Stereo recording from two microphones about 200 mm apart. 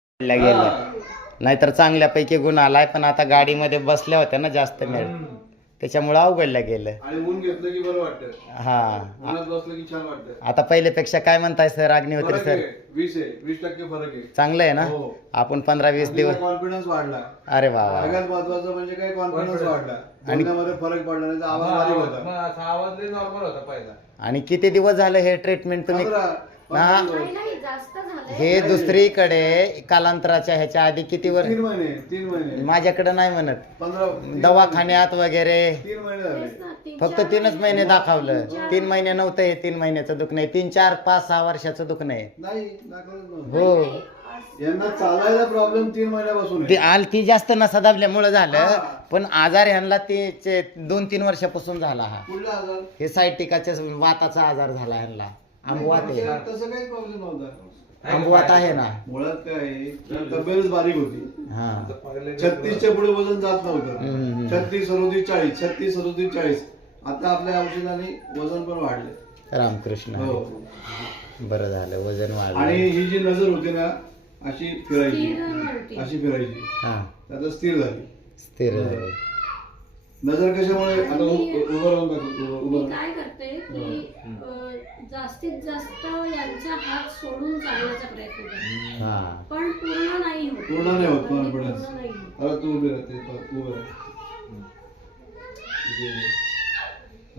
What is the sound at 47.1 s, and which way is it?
Speech, 30° left (ahead or behind).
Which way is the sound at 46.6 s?
45° left (ahead or behind).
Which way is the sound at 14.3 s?
45° left (ahead or behind).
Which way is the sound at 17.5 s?
45° left (ahead or behind).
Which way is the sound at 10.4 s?
40° left (ahead or behind).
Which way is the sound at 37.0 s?
55° left (ahead or behind).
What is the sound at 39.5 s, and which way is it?
Speech, 85° left.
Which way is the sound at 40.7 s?
65° left (ahead or behind).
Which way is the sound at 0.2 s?
40° left (ahead or behind).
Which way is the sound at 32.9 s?
55° left (ahead or behind).